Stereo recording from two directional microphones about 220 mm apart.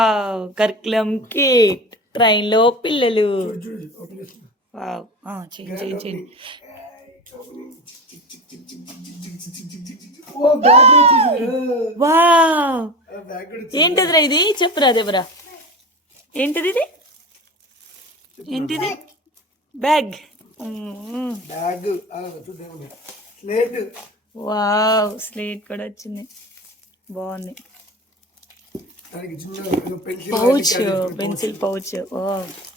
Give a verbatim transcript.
కర్కులం cake train లో పిల్లలు. చేయండి వావ్ ఏంటిదిరా ఇది చెప్పురా దేవరా ఏంటిది ఇది ఏంటిది బ్యాగ్ వావ్ స్లేట్ కూడా వచ్చింది బాగుంది. Pouch pencil pouch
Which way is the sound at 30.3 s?
15° left (ahead or behind).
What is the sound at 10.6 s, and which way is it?
Speech, 30° right (ahead or behind).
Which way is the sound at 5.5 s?
25° right (ahead or behind).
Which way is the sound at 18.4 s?
Centre (ahead or behind).